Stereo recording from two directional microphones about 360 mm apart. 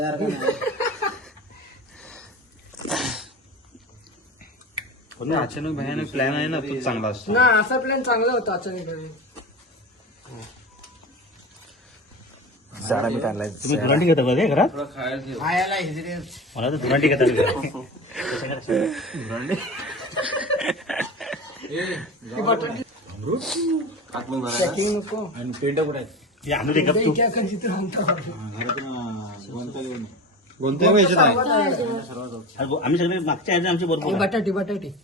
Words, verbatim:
अचानक भयानक प्लॅन आहे ना, तो चांगला असतो ना. असा प्लॅन चांगला होता अचानक. जाडा मीठ आणलाय. तुम्ही दुरांटी घेता का घरात? मला तर दुरांटी घेता. आणि पेंट कुठे आम्ही सगळे मागच्या आमचे बरोबर बटाटी बटाटी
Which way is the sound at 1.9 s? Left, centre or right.
Centre.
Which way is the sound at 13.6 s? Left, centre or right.
Left.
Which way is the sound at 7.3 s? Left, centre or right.
Left.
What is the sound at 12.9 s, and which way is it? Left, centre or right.
A man's voice, centre.